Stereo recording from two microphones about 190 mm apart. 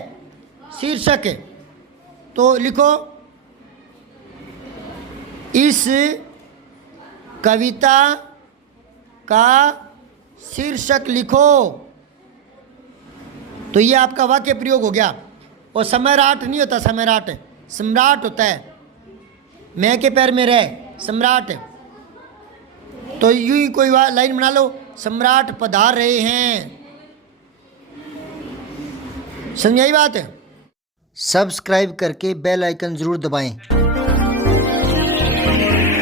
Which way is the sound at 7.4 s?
40° right (ahead or behind).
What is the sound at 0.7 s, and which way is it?
A man's voice, 30° right (ahead or behind).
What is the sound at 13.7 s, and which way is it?
A man's voice, 35° right (ahead or behind).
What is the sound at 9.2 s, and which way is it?
A man's voice, 40° right (ahead or behind).